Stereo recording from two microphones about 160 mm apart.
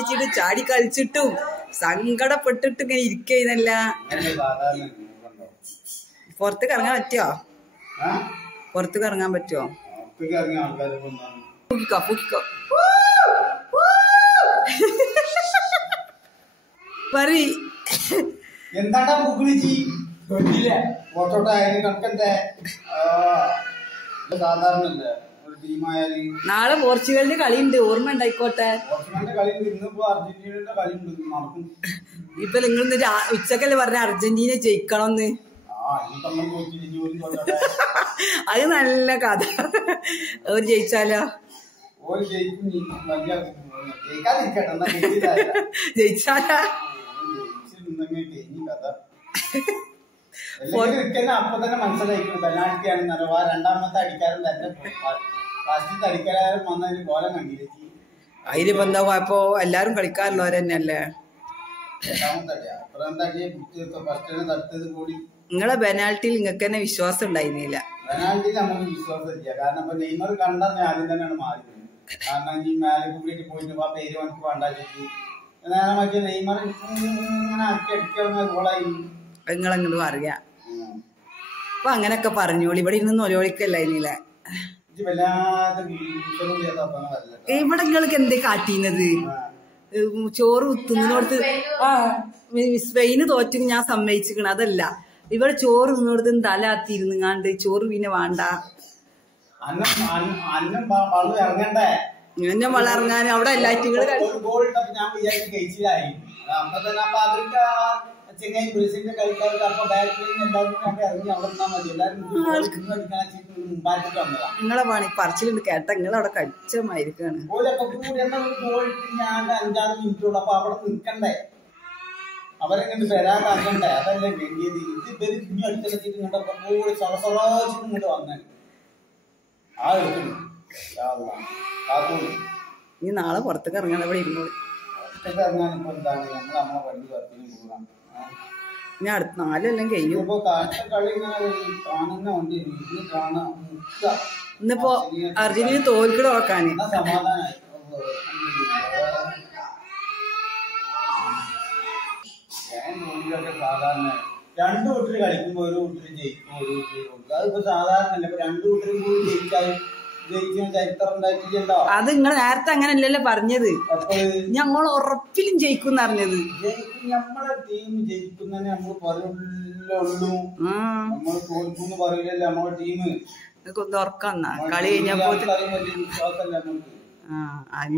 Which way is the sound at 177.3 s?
Centre (ahead or behind).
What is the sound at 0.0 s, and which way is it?
A woman's voice, centre (ahead or behind).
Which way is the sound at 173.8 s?
Centre (ahead or behind).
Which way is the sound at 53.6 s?
Centre (ahead or behind).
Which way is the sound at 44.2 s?
Centre (ahead or behind).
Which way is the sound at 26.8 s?
10° left (ahead or behind).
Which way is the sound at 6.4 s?
Centre (ahead or behind).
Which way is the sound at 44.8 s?
5° right (ahead or behind).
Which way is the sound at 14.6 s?
Centre (ahead or behind).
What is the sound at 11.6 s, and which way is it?
A woman's voice, centre (ahead or behind).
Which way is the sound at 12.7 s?
25° left (ahead or behind).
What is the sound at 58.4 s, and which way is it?
A man's voice, centre (ahead or behind).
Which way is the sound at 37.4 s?
10° right (ahead or behind).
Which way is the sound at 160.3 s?
Centre (ahead or behind).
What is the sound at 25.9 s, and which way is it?
Speech, centre (ahead or behind).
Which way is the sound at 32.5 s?
Centre (ahead or behind).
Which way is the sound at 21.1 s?
Centre (ahead or behind).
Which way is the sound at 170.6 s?
5° right (ahead or behind).